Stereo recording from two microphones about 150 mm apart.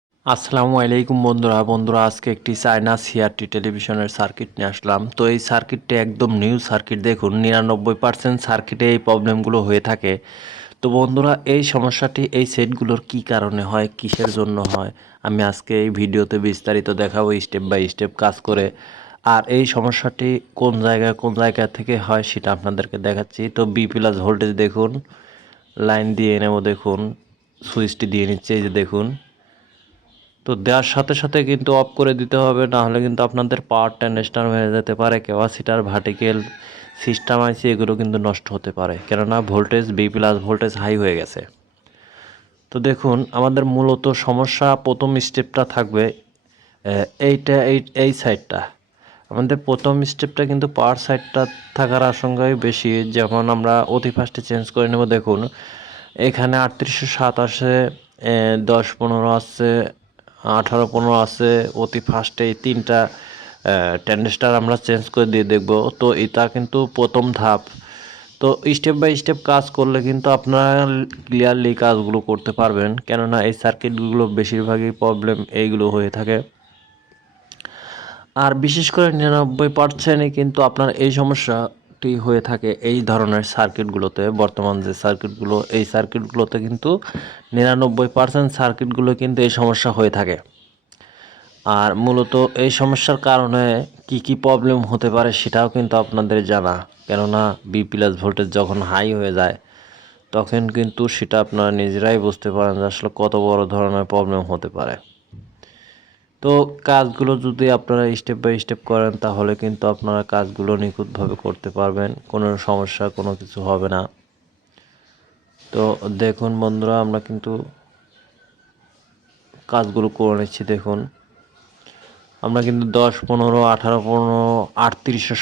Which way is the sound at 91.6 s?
30° right (ahead or behind).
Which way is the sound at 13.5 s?
10° right (ahead or behind).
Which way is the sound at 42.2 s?
25° right (ahead or behind).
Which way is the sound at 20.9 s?
30° right (ahead or behind).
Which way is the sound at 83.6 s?
25° right (ahead or behind).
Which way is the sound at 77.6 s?
25° right (ahead or behind).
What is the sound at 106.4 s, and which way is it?
Speech, 30° right (ahead or behind).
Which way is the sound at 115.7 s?
30° right (ahead or behind).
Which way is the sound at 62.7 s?
25° right (ahead or behind).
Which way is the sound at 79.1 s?
25° right (ahead or behind).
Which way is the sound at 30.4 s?
30° right (ahead or behind).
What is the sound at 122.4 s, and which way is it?
Speech, 30° right (ahead or behind).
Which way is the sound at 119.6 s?
30° right (ahead or behind).